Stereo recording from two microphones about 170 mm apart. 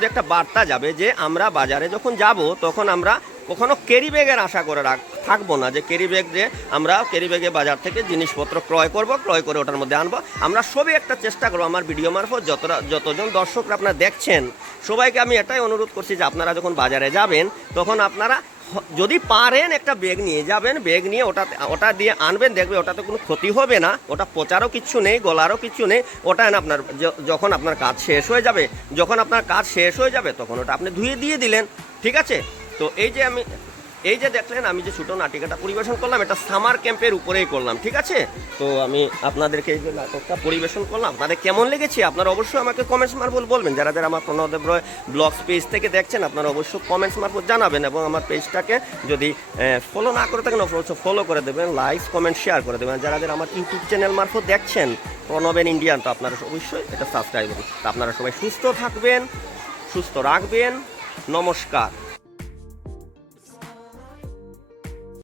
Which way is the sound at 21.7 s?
5° left (ahead or behind).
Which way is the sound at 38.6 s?
35° left (ahead or behind).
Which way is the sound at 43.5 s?
5° left (ahead or behind).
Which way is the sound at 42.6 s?
10° right (ahead or behind).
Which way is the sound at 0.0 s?
Centre (ahead or behind).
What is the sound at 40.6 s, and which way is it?
Speech, 5° left (ahead or behind).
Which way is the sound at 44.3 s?
5° right (ahead or behind).